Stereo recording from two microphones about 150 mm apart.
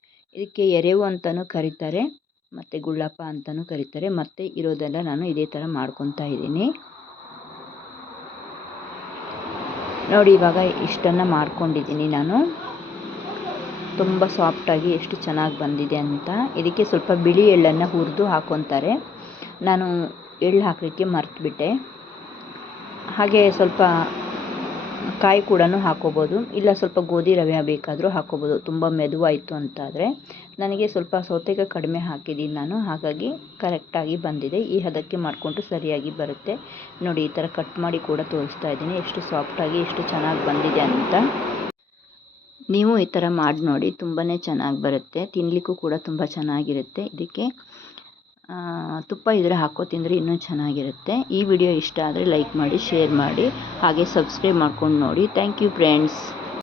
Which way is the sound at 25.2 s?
20° left (ahead or behind).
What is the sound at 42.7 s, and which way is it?
Speech, 20° left (ahead or behind).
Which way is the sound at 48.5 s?
20° left (ahead or behind).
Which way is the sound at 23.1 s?
20° left (ahead or behind).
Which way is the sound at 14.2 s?
20° left (ahead or behind).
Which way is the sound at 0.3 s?
25° left (ahead or behind).